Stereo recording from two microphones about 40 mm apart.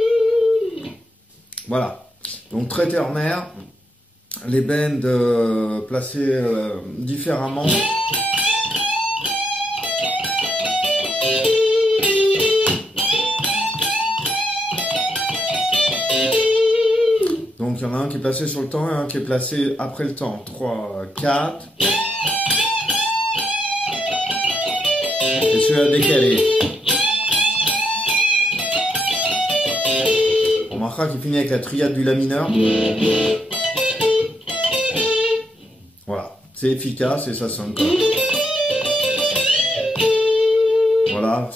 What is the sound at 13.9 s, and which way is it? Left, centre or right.
Music, right.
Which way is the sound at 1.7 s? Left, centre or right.
Left.